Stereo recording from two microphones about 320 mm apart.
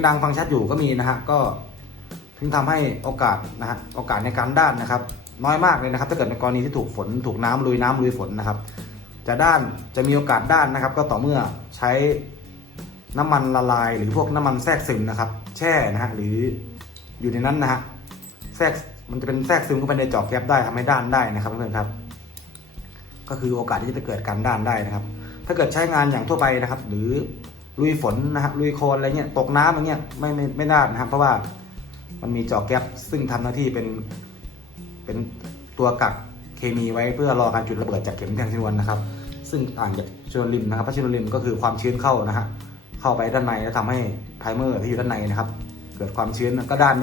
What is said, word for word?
ดังฟังชัดอยู่ก็มีนะฮะก็ถึงทำให้โอกาสนะฮะโอกาสในการด้านนะครับน้อยมากเลยนะครับถ้าเกิดในกรณีที่ถูกฝนถูกน้ำลุยน้ำลุยฝนนะครับจะด้านจะมีโอกาสด้านนะครับก็ต่อเมื่อใช้น้ำมันละลายหรือพวกน้ำมันแทรกซึมนะครับแช่นะฮะหรืออยู่ในนั้นนะฮะแทรกมันจะเป็นแทรกซึมเข้าไปในจอบแก๊สได้ทำให้ด้านได้นะครับเพื่อนๆครับก็คือโอกาสที่จะเกิดการด้านได้นะครับถ้าเกิดใช้งานอย่างทั่วไปนะครับหรือลุยฝนนะฮะลุยโคลนอะไรเงี้ยตกน้ำอะไรเงี้ยไม่ไม่ไม่ด้านนะครับเพราะว่ามันมีจอบแก๊สซึ่งทำหน้าที่เป็นเป็นตัวกักเคมีไว้เพื่อรอการจุดระเบิดจากเข็มแทงชนวนนะครับซึ่งต่างจากชนวนริมนะครับเพราะชนวนริมก็คือความชื้นเข้านะฮะเข้าไปด้านในแล้วทำให้ไพรเมอร์ที่อยู่ด้านในนะครับเกิดความชื้นก็ด้าน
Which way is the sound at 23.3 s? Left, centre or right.
Centre.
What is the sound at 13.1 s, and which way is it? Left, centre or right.
Speech, centre.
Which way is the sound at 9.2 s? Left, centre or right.
Centre.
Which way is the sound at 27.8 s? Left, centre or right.
Centre.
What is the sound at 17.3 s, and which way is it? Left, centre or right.
Speech, centre.